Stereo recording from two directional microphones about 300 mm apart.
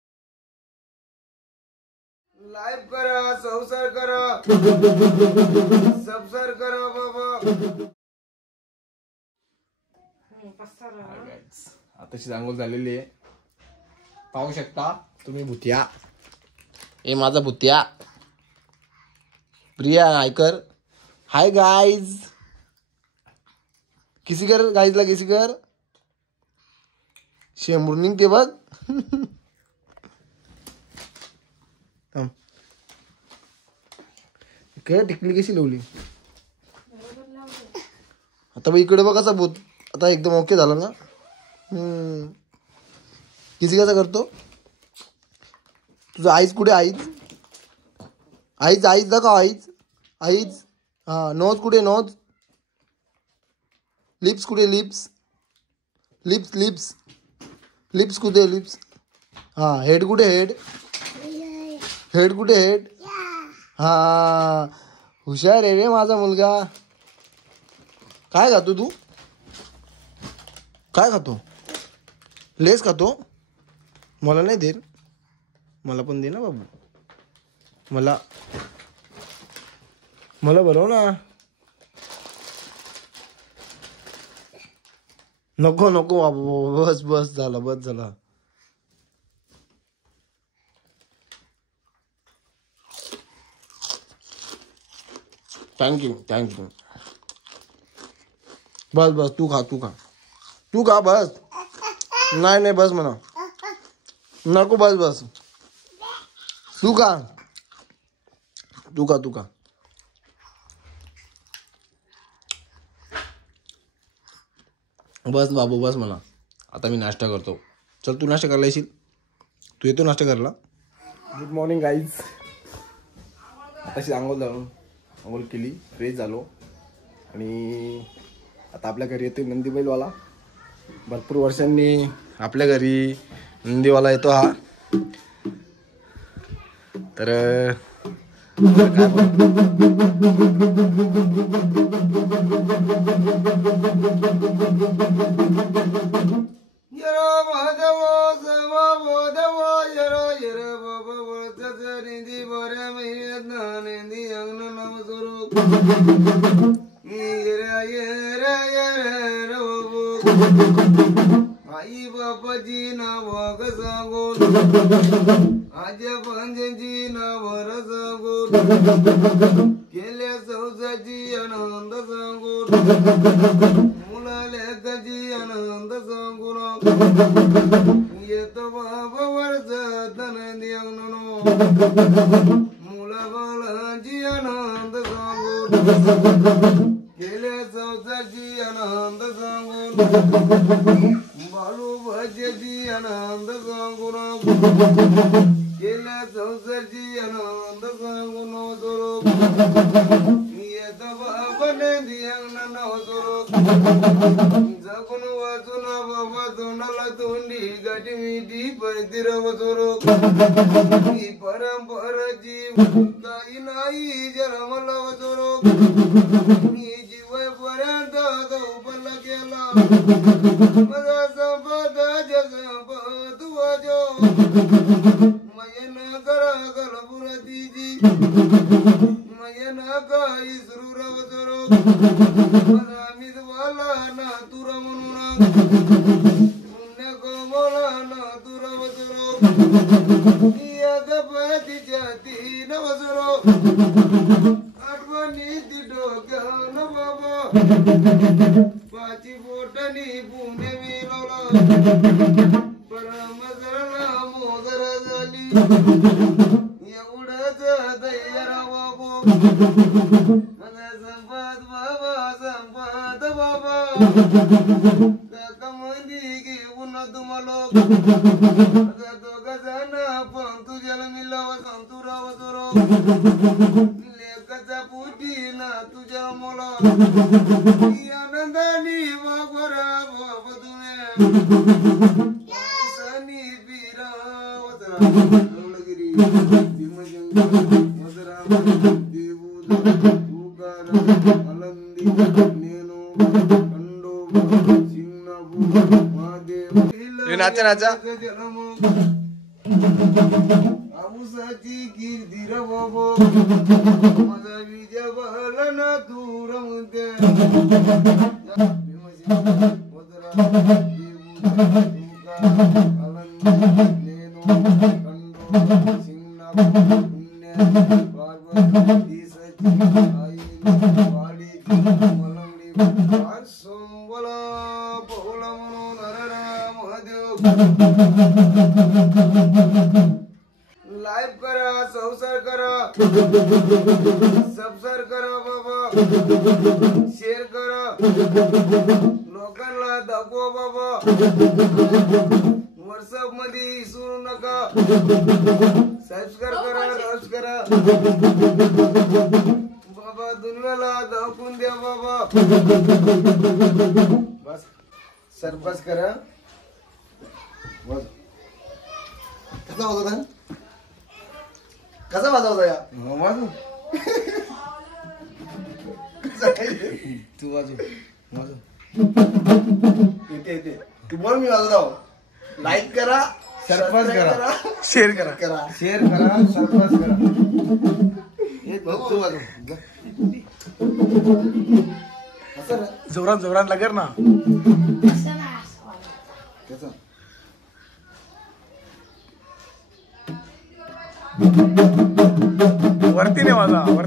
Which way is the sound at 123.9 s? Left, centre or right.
Centre.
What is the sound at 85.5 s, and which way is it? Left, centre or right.
A man's voice, right.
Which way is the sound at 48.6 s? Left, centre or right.
Centre.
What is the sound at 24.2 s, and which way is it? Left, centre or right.
Speech, centre.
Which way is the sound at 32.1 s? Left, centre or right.
Right.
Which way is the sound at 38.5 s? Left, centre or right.
Centre.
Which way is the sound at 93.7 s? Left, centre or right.
Centre.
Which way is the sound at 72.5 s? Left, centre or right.
Centre.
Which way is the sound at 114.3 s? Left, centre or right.
Centre.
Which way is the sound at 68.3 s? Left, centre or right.
Centre.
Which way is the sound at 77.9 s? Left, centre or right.
Centre.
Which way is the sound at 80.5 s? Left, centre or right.
Right.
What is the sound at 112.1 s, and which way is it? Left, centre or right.
Chewing, centre.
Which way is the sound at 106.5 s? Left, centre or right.
Centre.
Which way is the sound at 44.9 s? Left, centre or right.
Centre.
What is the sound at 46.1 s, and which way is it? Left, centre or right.
Speech, centre.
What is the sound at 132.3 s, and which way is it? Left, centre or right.
A man's voice, centre.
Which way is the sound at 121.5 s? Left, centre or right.
Centre.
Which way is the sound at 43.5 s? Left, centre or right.
Centre.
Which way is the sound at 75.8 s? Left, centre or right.
Right.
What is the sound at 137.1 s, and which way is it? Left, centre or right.
A man's voice, centre.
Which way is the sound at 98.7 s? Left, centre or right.
Centre.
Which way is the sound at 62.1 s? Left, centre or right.
Centre.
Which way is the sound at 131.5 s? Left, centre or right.
Right.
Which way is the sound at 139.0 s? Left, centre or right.
Centre.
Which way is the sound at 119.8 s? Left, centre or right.
Right.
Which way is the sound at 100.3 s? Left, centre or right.
Centre.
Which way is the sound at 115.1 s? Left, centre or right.
Centre.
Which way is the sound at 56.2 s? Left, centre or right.
Centre.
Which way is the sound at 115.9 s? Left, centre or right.
Centre.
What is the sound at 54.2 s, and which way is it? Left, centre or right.
Speech, centre.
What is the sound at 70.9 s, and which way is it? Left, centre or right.
Speech, right.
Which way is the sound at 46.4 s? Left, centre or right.
Centre.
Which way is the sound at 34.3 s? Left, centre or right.
Right.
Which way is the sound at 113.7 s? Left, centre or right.
Centre.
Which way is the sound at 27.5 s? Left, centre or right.
Centre.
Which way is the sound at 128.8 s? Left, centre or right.
Centre.